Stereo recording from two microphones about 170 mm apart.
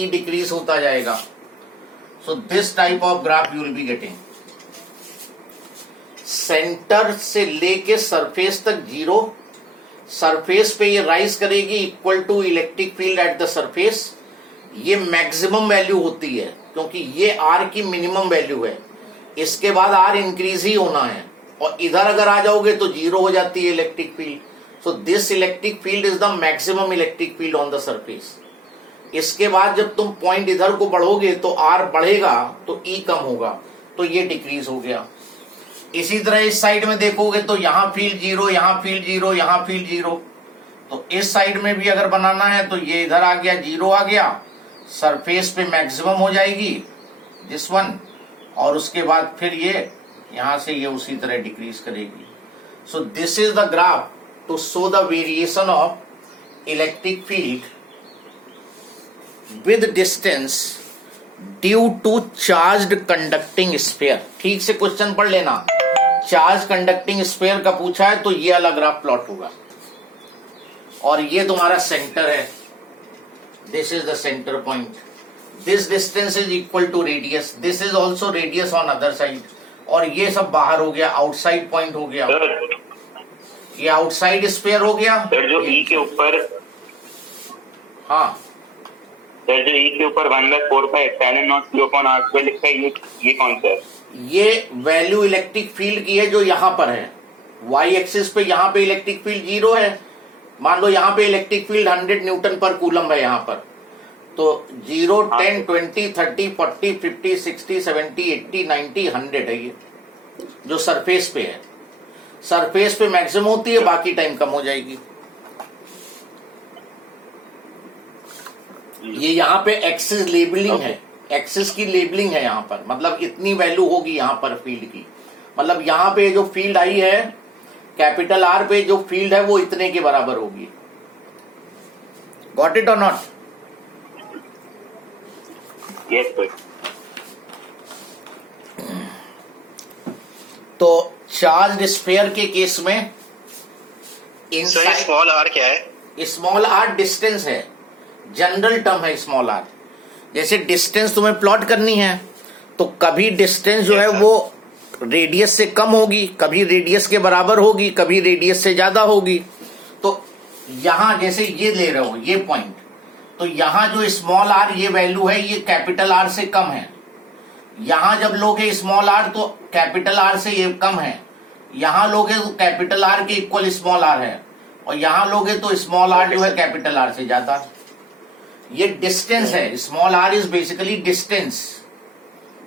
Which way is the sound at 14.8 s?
Centre (ahead or behind).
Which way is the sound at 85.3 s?
35° right (ahead or behind).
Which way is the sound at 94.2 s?
5° right (ahead or behind).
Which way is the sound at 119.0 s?
35° right (ahead or behind).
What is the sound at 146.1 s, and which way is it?
Speech, centre (ahead or behind).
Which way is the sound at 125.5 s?
Centre (ahead or behind).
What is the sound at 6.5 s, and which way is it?
Speech, centre (ahead or behind).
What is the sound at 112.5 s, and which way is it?
Speech, centre (ahead or behind).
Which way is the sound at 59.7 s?
5° right (ahead or behind).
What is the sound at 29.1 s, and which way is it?
Speech, centre (ahead or behind).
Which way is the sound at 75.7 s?
Centre (ahead or behind).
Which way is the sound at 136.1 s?
35° right (ahead or behind).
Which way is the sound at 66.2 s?
Centre (ahead or behind).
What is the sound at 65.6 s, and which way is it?
Doorbell, 35° right (ahead or behind).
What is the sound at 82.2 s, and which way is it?
Speech, 40° right (ahead or behind).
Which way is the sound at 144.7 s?
40° right (ahead or behind).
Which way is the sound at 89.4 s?
40° right (ahead or behind).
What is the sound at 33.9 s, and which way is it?
Speech, 5° right (ahead or behind).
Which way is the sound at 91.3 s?
35° right (ahead or behind).